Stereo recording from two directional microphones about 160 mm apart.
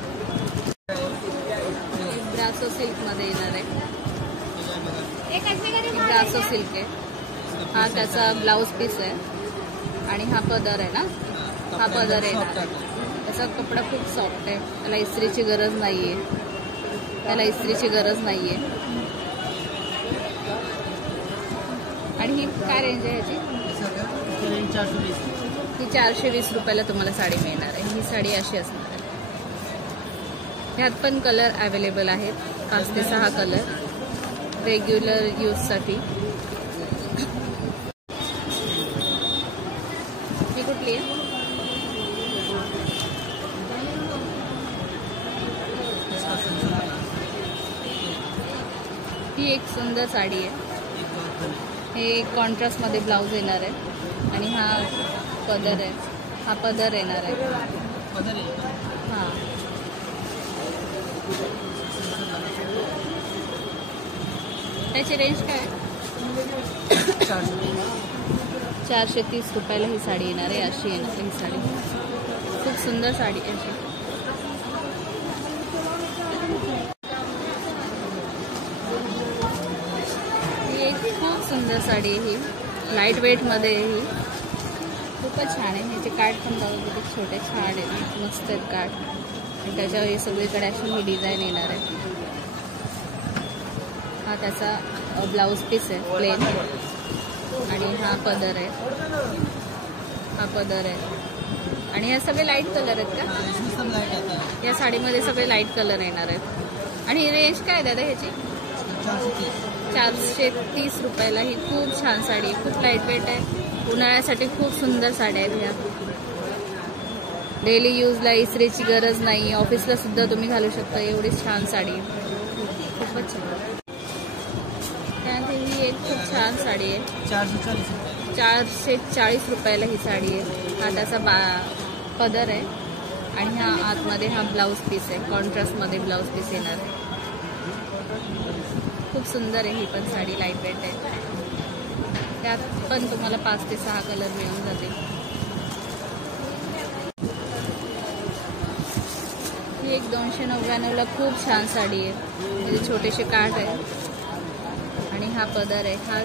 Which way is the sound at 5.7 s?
70° right (ahead or behind).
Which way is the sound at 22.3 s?
65° right (ahead or behind).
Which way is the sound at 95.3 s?
70° right (ahead or behind).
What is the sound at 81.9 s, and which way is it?
Speech, 90° right.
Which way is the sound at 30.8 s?
90° right.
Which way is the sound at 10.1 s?
65° right (ahead or behind).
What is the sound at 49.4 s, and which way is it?
Speech, 90° right.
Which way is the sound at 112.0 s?
90° right.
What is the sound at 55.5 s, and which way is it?
Speech, 65° right (ahead or behind).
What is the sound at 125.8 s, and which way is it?
Speech, 90° right.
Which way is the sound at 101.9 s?
90° right.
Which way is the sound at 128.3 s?
90° right.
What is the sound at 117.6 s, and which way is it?
Speech, 80° right.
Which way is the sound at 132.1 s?
70° right (ahead or behind).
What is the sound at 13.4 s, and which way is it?
Speech, 70° right (ahead or behind).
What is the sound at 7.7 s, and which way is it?
Speech, 65° right (ahead or behind).